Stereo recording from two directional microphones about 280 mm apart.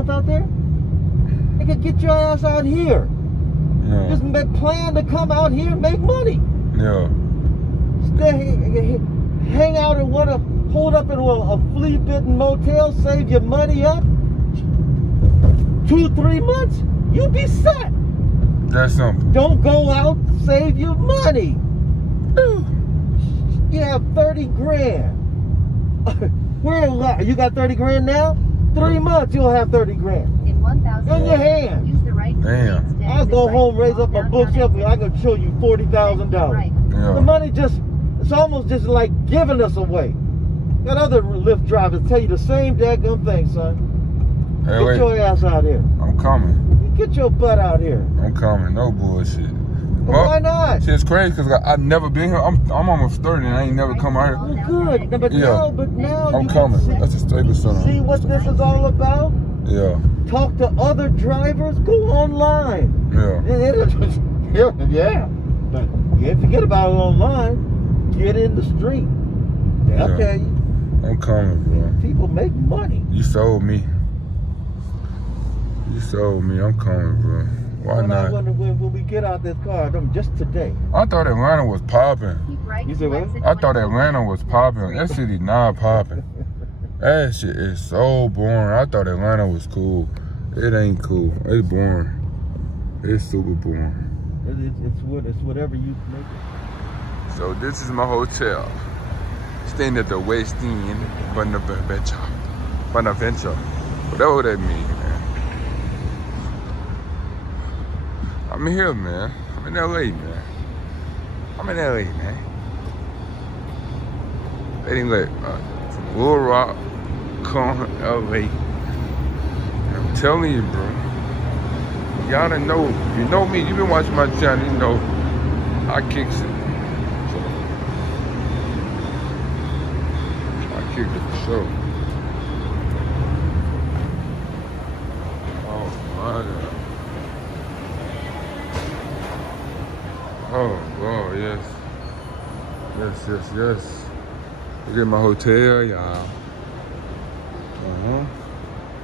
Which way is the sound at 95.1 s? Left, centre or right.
Left.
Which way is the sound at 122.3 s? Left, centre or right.
Centre.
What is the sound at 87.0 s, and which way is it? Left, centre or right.
Speech, centre.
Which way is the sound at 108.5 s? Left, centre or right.
Centre.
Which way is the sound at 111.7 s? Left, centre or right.
Centre.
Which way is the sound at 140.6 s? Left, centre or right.
Centre.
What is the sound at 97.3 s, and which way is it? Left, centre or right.
Speech, centre.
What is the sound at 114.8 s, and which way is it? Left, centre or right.
Speech, centre.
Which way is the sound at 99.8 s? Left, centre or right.
Centre.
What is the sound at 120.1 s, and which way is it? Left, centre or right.
Speech, centre.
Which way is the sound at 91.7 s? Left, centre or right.
Right.